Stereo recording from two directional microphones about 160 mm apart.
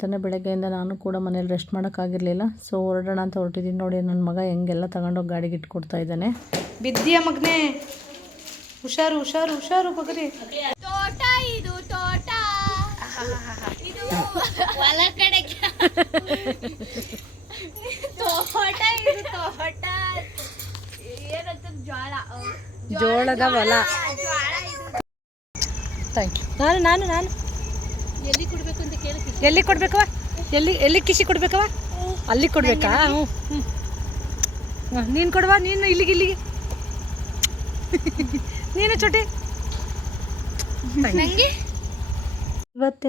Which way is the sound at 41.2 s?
75° right (ahead or behind).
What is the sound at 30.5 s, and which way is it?
Speech, 35° right (ahead or behind).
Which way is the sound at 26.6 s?
Centre (ahead or behind).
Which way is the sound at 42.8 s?
20° left (ahead or behind).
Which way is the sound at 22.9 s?
20° right (ahead or behind).